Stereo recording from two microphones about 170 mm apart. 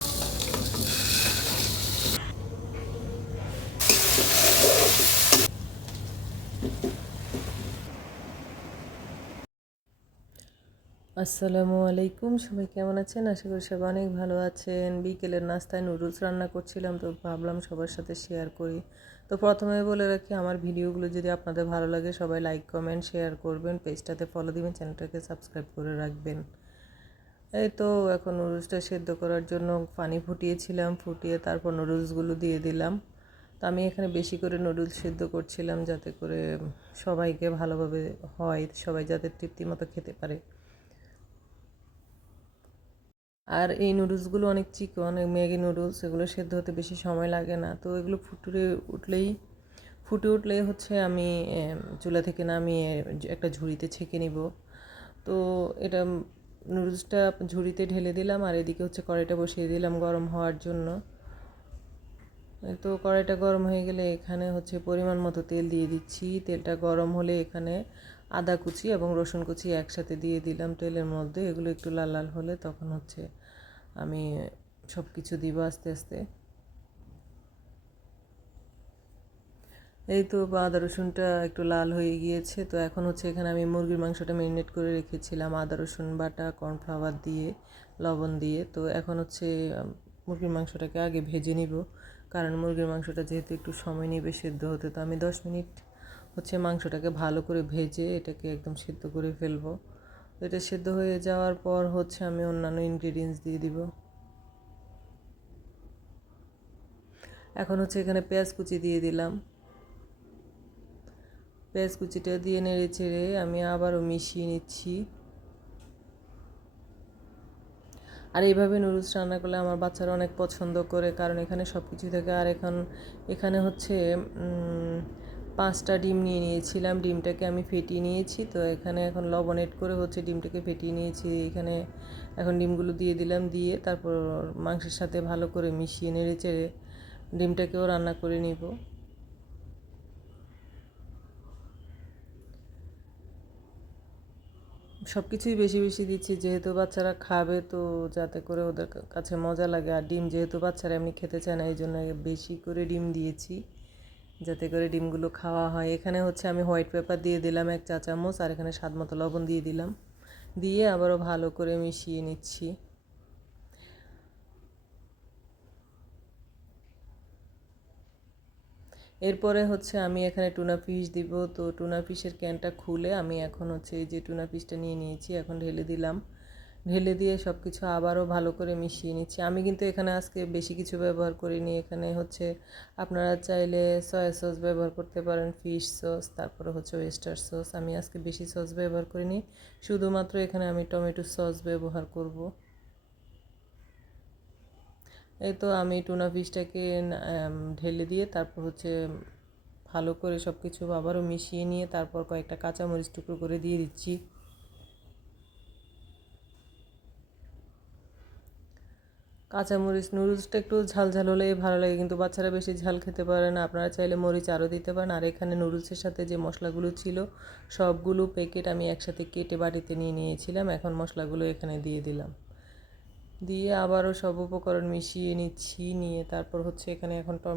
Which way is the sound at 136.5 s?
25° right (ahead or behind).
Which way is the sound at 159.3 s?
20° right (ahead or behind).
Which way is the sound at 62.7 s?
25° right (ahead or behind).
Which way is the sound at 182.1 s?
20° right (ahead or behind).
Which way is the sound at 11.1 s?
35° right (ahead or behind).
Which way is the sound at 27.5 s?
20° right (ahead or behind).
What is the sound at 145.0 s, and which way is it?
Speech, 20° right (ahead or behind).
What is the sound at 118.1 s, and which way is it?
Speech, 25° right (ahead or behind).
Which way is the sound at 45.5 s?
20° right (ahead or behind).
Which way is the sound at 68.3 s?
20° right (ahead or behind).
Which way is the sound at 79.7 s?
15° right (ahead or behind).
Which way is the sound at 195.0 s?
25° right (ahead or behind).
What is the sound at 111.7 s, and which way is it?
Speech, 20° right (ahead or behind).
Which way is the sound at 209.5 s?
20° right (ahead or behind).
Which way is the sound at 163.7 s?
25° right (ahead or behind).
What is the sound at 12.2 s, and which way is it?
Speech, 25° right (ahead or behind).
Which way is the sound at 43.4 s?
20° right (ahead or behind).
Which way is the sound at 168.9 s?
20° right (ahead or behind).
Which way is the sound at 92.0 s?
15° right (ahead or behind).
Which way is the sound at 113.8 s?
20° right (ahead or behind).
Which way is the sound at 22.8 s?
20° right (ahead or behind).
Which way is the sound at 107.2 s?
15° right (ahead or behind).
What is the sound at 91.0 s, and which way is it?
Speech, 30° right (ahead or behind).